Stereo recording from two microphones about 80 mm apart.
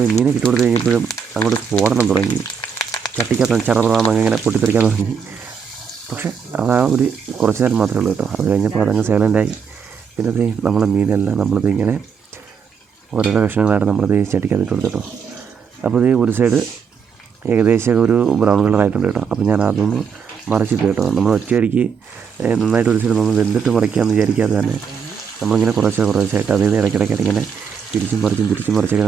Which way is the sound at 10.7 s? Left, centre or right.
Centre.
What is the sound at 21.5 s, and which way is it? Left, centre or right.
Speech, centre.